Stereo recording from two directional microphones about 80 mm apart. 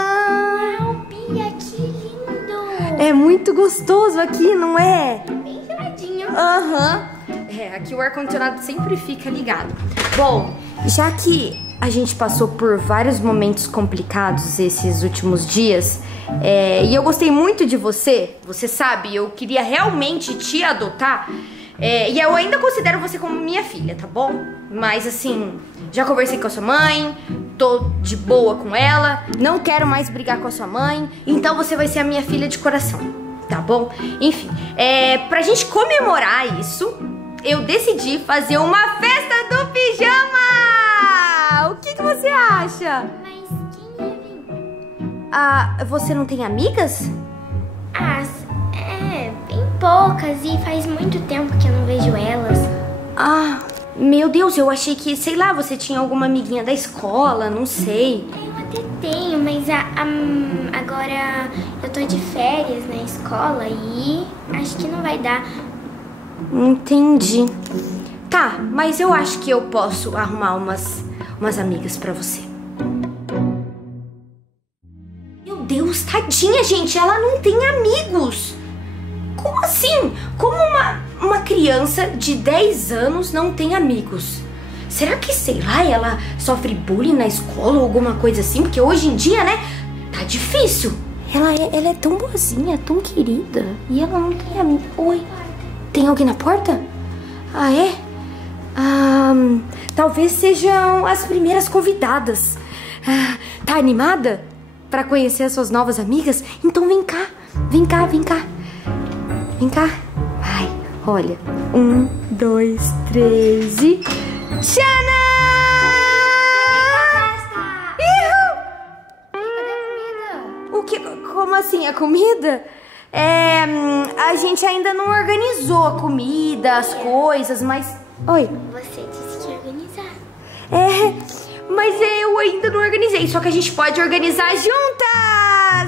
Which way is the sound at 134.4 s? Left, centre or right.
Left.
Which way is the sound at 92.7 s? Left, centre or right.
Centre.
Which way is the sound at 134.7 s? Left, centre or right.
Left.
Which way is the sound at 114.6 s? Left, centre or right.
Centre.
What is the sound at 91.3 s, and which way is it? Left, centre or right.
A woman's voice, left.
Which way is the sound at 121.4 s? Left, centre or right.
Left.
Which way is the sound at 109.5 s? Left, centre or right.
Centre.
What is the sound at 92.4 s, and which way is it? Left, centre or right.
A woman's voice, centre.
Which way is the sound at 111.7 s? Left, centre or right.
Centre.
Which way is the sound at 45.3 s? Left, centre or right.
Centre.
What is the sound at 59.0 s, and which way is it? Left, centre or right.
Child singing, centre.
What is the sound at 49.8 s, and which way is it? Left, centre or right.
A woman's voice, centre.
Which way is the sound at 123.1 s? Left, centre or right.
Left.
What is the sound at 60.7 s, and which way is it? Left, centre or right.
A woman's voice, centre.